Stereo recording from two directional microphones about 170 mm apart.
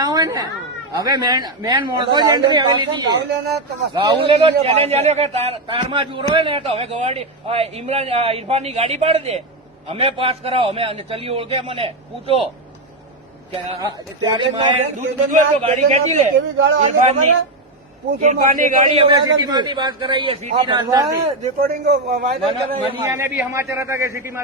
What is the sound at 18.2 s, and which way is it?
A man's voice, 50° right (ahead or behind).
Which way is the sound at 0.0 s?
25° right (ahead or behind).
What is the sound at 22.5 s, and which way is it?
Speech, 30° right (ahead or behind).